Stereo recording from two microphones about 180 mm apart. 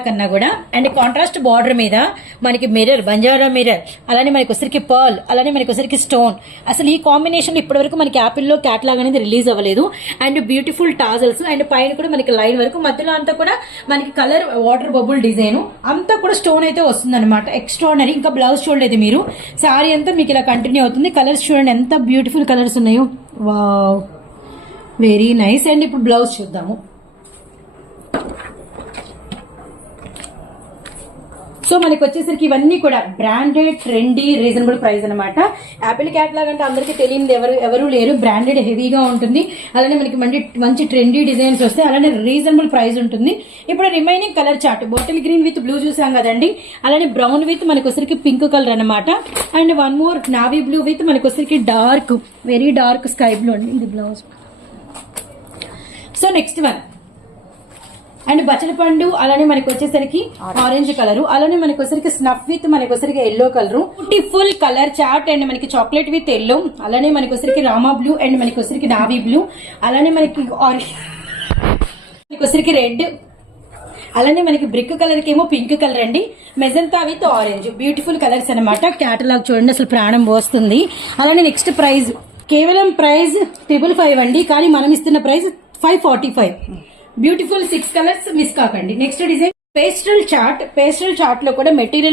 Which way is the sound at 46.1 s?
45° right (ahead or behind).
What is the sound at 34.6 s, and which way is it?
A woman's voice, 20° right (ahead or behind).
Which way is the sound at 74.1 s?
40° right (ahead or behind).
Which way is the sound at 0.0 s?
45° right (ahead or behind).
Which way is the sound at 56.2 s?
40° right (ahead or behind).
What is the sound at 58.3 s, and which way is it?
A woman's voice, 45° right (ahead or behind).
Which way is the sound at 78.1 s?
40° right (ahead or behind).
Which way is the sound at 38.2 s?
45° right (ahead or behind).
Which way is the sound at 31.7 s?
35° right (ahead or behind).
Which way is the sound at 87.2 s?
45° right (ahead or behind).